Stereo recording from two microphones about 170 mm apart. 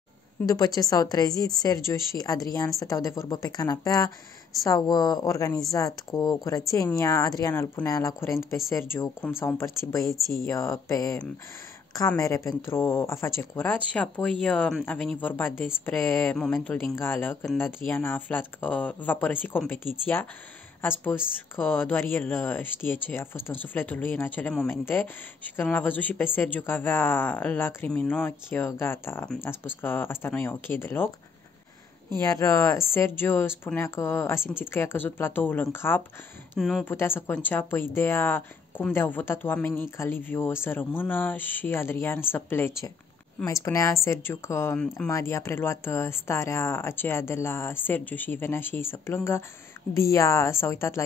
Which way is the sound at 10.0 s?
Centre (ahead or behind).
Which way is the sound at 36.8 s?
15° left (ahead or behind).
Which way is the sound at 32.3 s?
20° left (ahead or behind).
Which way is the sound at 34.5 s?
15° left (ahead or behind).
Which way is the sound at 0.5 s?
20° left (ahead or behind).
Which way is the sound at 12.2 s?
15° left (ahead or behind).